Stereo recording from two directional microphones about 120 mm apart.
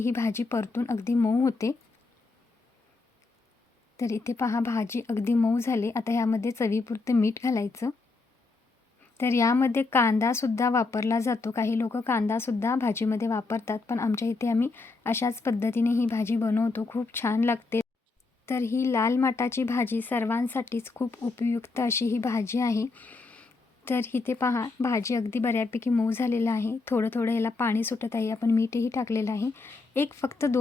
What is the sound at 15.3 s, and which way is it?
Speech, 20° left (ahead or behind).